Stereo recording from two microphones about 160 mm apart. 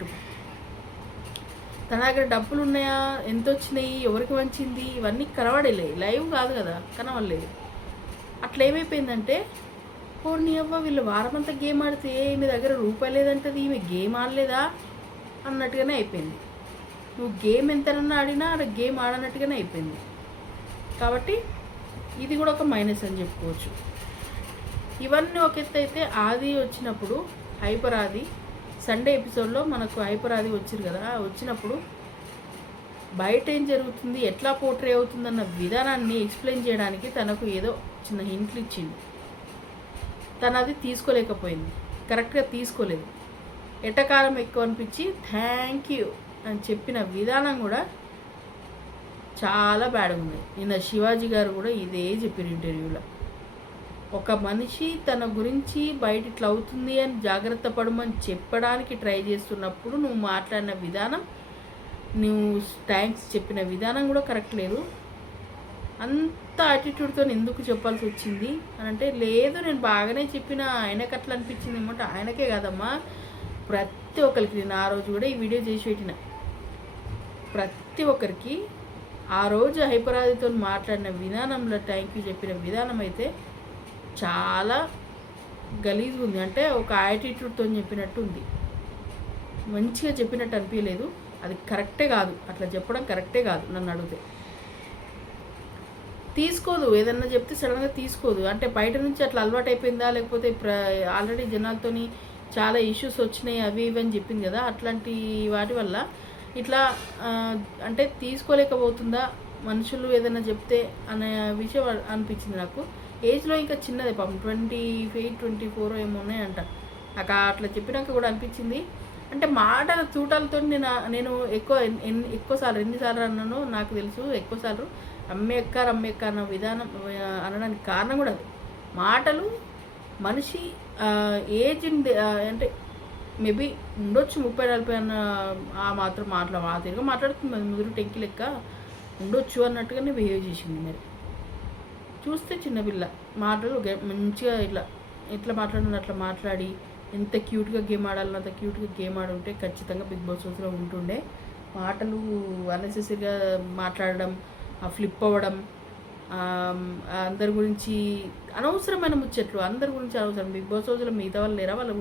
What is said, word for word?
తన దగ్గర డబ్బులు ఉన్నాయా, ఎంత వచ్చినాయి, ఎవరికి వంచింది, ఇవన్నీ కనబడలే. లైవ్ కాదు కదా, కనబడలేదు. అట్లా ఏమైపోయిందంటే, ఓ నీ అవ్వ వీళ్ళు వారమంతా గేమ్ ఆడితే మీ దగ్గర రూపాయి లేదంటది, ఈమె గేమ్ ఆడలేదా అన్నట్టుగానే అయిపోయింది. నువ్వు గేమ్ ఎంతనన్నా ఆడినా ఆడ గేమ్ ఆడనట్టుగానే అయిపోయింది. కాబట్టి ఇది కూడా ఒక మైనస్ అని చెప్పుకోవచ్చు. ఇవన్నీ ఒక ఎత్తు అయితే, ఆది వచ్చినప్పుడు హైపర్ ఆది సండే ఎపిసోడ్లో మనకు హైపర్ ఆది వచ్చిరు కదా, వచ్చినప్పుడు బయట ఏం జరుగుతుంది, ఎట్లా పోర్ట్రే అవుతుందన్న విధానాన్ని ఎక్స్ప్లెయిన్ చేయడానికి తనకు ఏదో చిన్న హింట్లు ఇచ్చింది. తను అది తీసుకోలేకపోయింది, కరెక్ట్గా తీసుకోలేదు. ఎటకారం ఎక్కువ అనిపించి థ్యాంక్ యూ అని చెప్పిన విధానం కూడా చాలా బ్యాడ్ ఉంది. నిన్న శివాజీ గారు కూడా ఇదే చెప్పారు ఇంటర్వ్యూలో. ఒక మనిషి తన గురించి బయట ఇట్లా అవుతుంది అని జాగ్రత్త పడమని చెప్పడానికి ట్రై చేస్తున్నప్పుడు నువ్వు మాట్లాడిన విధానం, నువ్వు థ్యాంక్స్ చెప్పిన విధానం కూడా కరెక్ట్ లేదు. అంత యాటిట్యూడ్తో ఎందుకు చెప్పాల్సి వచ్చింది అని అంటే, లేదు నేను బాగానే చెప్పిన, ఆయనకు అట్లా అనిపించింది ఏమంటే, ఆయనకే కాదమ్మా ప్రతి ఒక్కరికి. నేను ఆ రోజు కూడా ఈ వీడియో చేసి పెట్టిన, ప్రతి ఒక్కరికి ఆ రోజు హైపరాదితో మాట్లాడిన విధానంలో థ్యాంక్ యూ చెప్పిన విధానం అయితే చాలా గలీజ్ ఉంది. అంటే ఒక యాటిట్యూడ్తో చెప్పినట్టు ఉంది, మంచిగా చెప్పినట్టు అనిపించలేదు. అది కరెక్టే కాదు, అట్లా చెప్పడం కరెక్టే కాదు. నన్ను అడిగితే తీసుకోదు, ఏదన్నా చెప్తే సడన్గా తీసుకోదు. అంటే బయట నుంచి అట్లా అలవాటు అయిపోయిందా, లేకపోతే ప్ర ఆల్రెడీ జనాలతోని చాలా ఇష్యూస్ వచ్చినాయి అవి ఇవి అని చెప్పింది కదా, అట్లాంటి వాటి వల్ల ఇట్లా అంటే తీసుకోలేకపోతుందా మనుషులు ఏదైనా చెప్తే అనే విషయం అనిపించింది నాకు. ఏజ్లో ఇంకా చిన్నదే పాపం, ట్వంటీ ఎయిట్ ట్వంటీ ఫోర్ ఏమో ఉన్నాయంట. నాకు అట్లా చెప్పినాక కూడా అనిపించింది, అంటే మాటల చూటాలతో నేను నేను ఎక్కువ ఎన్ని ఎక్కువసార్లు ఎన్నిసార్లు అన్నానో నాకు తెలుసు. ఎక్కువసార్లు రమ్యక్క రమ్యక్క అన్న విధానం అనడానికి కారణం కూడా అది. మాటలు మనిషి ఏజ్ అంటే మేబీ ఉండొచ్చు ముప్పై నలభై అన్న ఆ మాత్రం మాట్లా ఆ తిరిగి మాట్లాడుతుంది, ముదురు టెంకి లెక్క ఉండొచ్చు అన్నట్టుగానే బిహేవ్ చేసింది. మరి చూస్తే చిన్నపిల్ల మాటలు మంచిగా ఇట్లా ఎట్లా మాట్లాడిన అట్లా మాట్లాడి ఎంత క్యూట్గా గేమ్ ఆడాలని అంత క్యూట్గా గేమ్ ఆడుంటే ఖచ్చితంగా బిగ్ బాస్ హౌస్లో ఉంటుండే. మాటలు అన్నెసెసరీగా మాట్లాడడం, ఫ్లిప్ అవ్వడం, అందరి గురించి అనవసరమైన ముచ్చట్లు, అందరి గురించి అనవసరం. బిగ్ బాస్ హౌస్లో మిగతా వాళ్ళు లేరా, వాళ్ళ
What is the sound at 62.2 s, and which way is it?
A woman's voice, 10° left (ahead or behind).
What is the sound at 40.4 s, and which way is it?
A woman's voice, 10° left (ahead or behind).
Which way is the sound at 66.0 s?
10° left (ahead or behind).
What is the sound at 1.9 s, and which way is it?
Speech, 10° left (ahead or behind).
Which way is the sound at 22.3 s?
10° left (ahead or behind).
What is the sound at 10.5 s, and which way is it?
Speech, 10° left (ahead or behind).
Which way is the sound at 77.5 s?
10° left (ahead or behind).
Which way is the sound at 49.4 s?
10° left (ahead or behind).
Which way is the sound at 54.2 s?
10° left (ahead or behind).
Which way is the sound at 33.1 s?
10° left (ahead or behind).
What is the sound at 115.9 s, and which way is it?
A woman's voice, 10° left (ahead or behind).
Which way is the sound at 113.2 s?
10° left (ahead or behind).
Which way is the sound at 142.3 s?
10° left (ahead or behind).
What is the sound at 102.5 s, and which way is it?
A woman's voice, 10° left (ahead or behind).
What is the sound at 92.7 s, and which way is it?
A woman's voice, 10° left (ahead or behind).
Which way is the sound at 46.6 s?
10° left (ahead or behind).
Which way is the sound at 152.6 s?
15° left (ahead or behind).